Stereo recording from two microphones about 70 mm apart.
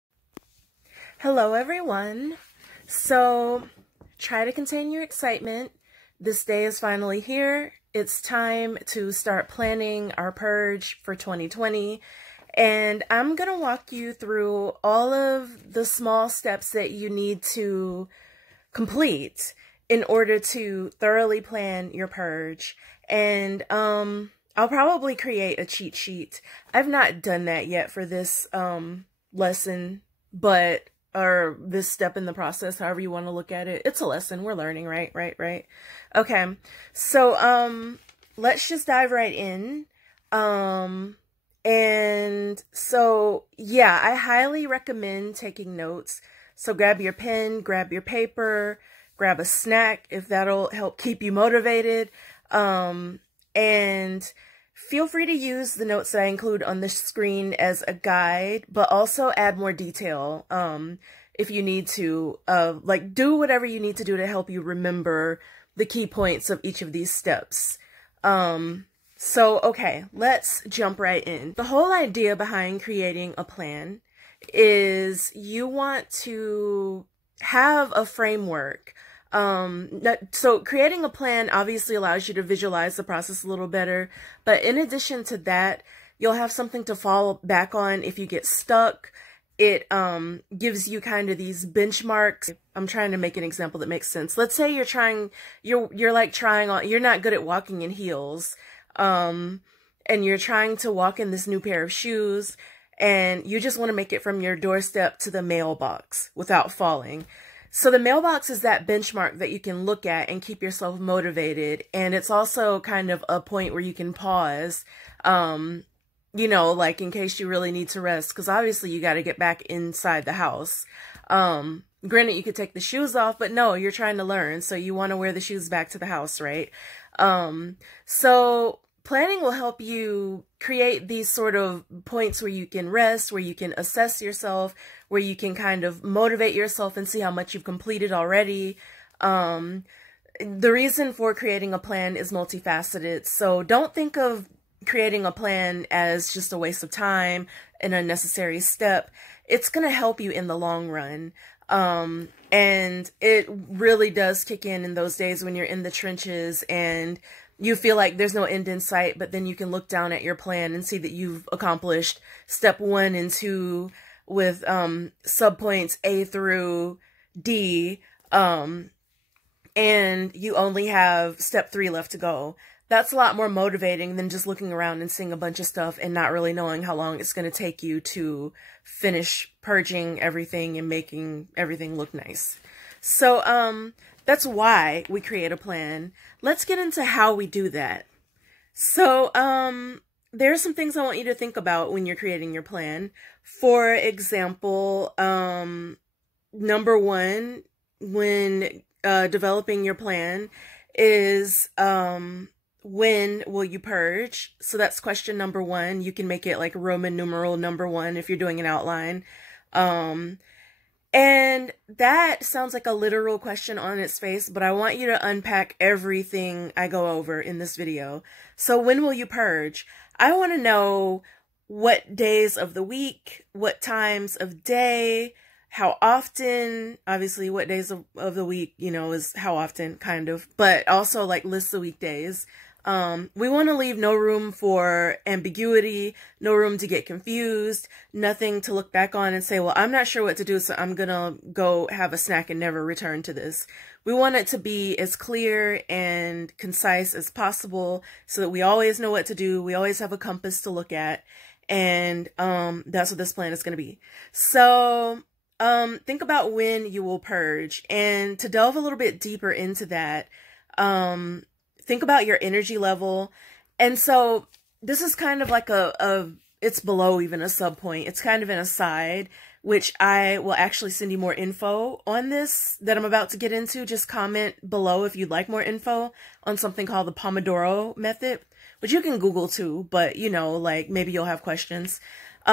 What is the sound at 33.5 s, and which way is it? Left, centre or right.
A woman's voice, right.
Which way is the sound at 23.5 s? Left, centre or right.
Right.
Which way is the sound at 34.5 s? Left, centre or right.
Right.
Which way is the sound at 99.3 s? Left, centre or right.
Right.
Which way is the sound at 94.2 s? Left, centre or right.
Right.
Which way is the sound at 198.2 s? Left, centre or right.
Right.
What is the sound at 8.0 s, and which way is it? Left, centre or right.
Speech, right.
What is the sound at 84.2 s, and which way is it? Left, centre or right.
Speech, right.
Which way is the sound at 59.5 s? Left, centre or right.
Right.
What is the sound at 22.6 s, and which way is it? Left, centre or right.
Speech, right.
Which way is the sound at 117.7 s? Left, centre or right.
Right.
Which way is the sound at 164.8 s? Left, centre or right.
Right.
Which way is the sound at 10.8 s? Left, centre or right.
Right.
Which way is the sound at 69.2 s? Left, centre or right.
Right.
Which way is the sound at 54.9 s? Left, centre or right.
Right.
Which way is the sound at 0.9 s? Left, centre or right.
Right.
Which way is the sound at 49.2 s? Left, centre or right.
Right.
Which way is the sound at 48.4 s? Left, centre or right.
Right.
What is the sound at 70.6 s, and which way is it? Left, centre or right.
Speech, right.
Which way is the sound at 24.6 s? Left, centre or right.
Right.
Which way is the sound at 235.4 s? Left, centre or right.
Right.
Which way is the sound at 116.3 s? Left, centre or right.
Right.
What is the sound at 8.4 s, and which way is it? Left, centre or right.
Speech, right.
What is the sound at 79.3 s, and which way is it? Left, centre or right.
Speech, right.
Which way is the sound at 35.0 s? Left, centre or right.
Right.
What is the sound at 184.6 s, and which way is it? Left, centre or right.
Speech, right.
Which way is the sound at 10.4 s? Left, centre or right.
Right.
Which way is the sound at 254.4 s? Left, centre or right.
Right.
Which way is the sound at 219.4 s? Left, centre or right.
Right.